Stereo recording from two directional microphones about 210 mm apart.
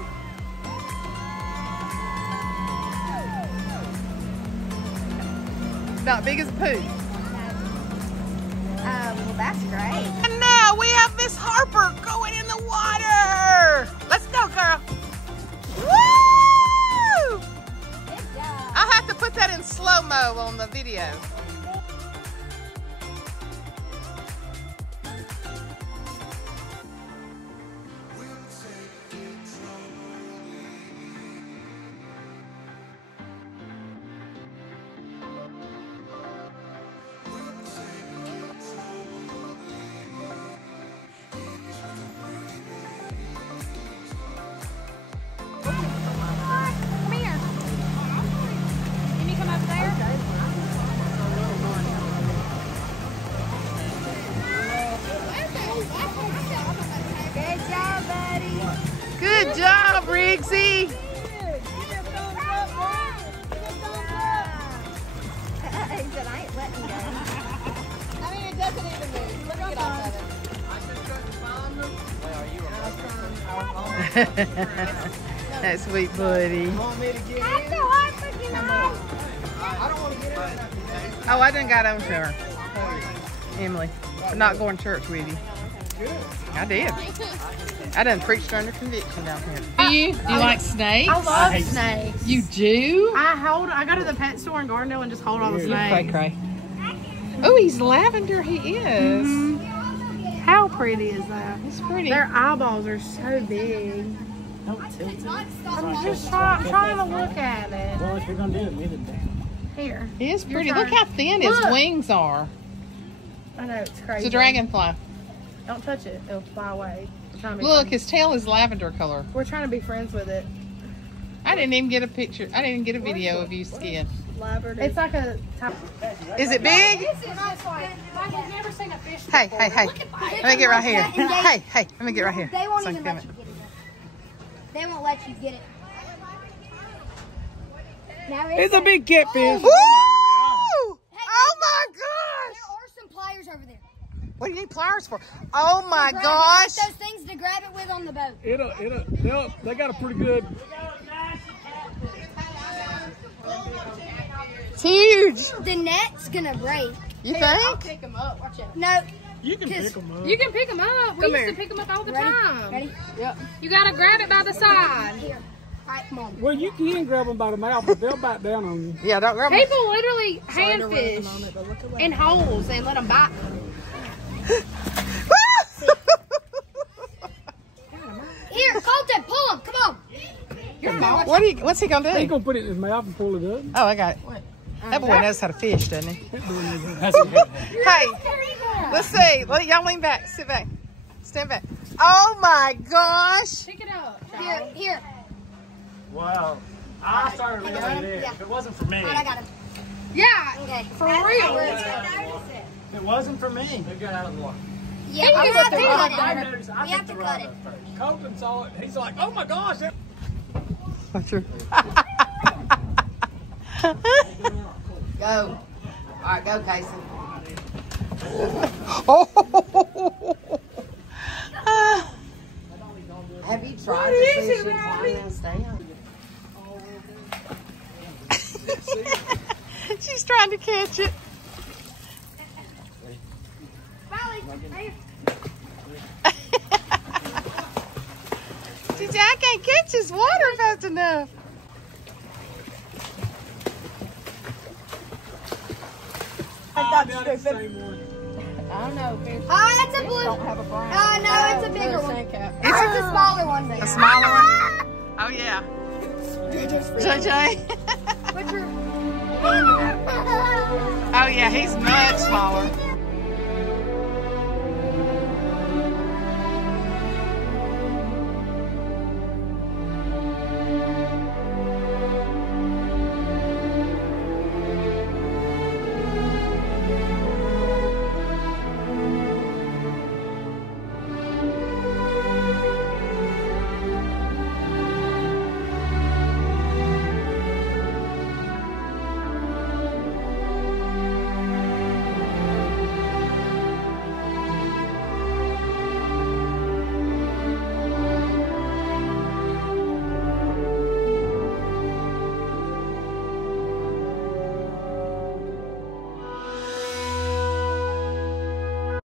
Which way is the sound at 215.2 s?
15° right (ahead or behind).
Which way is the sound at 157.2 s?
15° left (ahead or behind).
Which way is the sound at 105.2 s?
Centre (ahead or behind).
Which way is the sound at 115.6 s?
Centre (ahead or behind).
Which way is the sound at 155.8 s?
35° left (ahead or behind).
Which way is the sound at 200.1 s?
50° left (ahead or behind).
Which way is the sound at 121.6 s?
Centre (ahead or behind).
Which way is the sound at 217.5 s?
5° left (ahead or behind).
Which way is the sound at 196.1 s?
30° left (ahead or behind).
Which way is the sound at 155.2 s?
10° left (ahead or behind).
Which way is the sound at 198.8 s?
30° left (ahead or behind).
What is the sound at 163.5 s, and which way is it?
Speech, 55° left (ahead or behind).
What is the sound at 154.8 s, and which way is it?
Speech, 5° right (ahead or behind).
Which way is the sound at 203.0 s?
40° left (ahead or behind).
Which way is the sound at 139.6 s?
15° left (ahead or behind).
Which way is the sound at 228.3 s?
15° left (ahead or behind).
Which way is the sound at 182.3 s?
25° right (ahead or behind).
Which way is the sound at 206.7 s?
15° left (ahead or behind).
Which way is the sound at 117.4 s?
Centre (ahead or behind).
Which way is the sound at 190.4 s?
10° left (ahead or behind).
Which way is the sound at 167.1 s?
30° right (ahead or behind).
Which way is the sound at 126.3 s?
10° left (ahead or behind).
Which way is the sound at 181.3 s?
5° right (ahead or behind).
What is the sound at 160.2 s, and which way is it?
Speech, 55° left (ahead or behind).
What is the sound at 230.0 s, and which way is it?
Speech, 10° left (ahead or behind).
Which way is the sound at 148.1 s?
50° left (ahead or behind).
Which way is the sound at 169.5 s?
45° left (ahead or behind).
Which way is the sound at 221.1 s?
Centre (ahead or behind).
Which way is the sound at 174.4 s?
10° left (ahead or behind).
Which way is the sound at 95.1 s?
Centre (ahead or behind).